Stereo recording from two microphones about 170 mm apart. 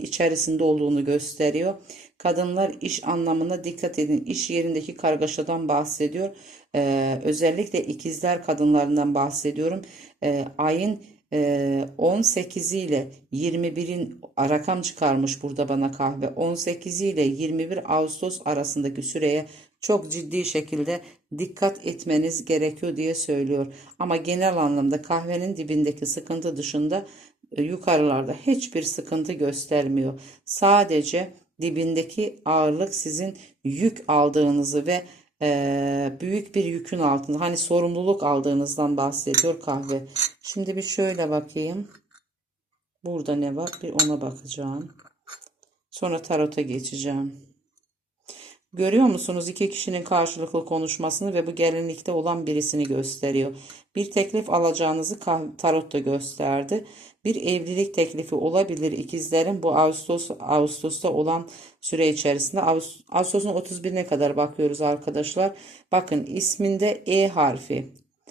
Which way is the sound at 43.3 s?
30° right (ahead or behind).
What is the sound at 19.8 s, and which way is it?
Speech, 15° right (ahead or behind).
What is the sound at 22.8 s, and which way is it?
Speech, 45° right (ahead or behind).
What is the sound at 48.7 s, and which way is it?
Speech, 35° right (ahead or behind).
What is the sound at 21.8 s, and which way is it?
Speech, 35° right (ahead or behind).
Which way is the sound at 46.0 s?
35° right (ahead or behind).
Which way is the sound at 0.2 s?
45° right (ahead or behind).